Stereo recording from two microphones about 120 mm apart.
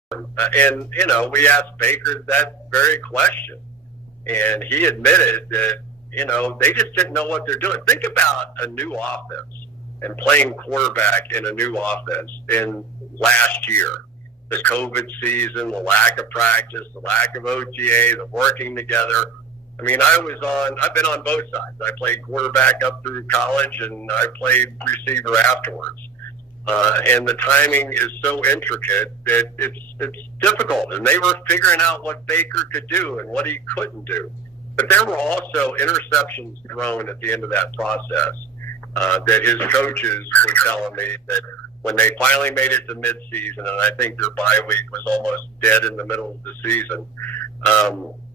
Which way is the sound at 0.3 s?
15° left (ahead or behind).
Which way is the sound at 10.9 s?
15° left (ahead or behind).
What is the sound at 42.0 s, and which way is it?
A man's voice, 15° left (ahead or behind).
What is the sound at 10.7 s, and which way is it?
Speech, centre (ahead or behind).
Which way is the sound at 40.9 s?
20° left (ahead or behind).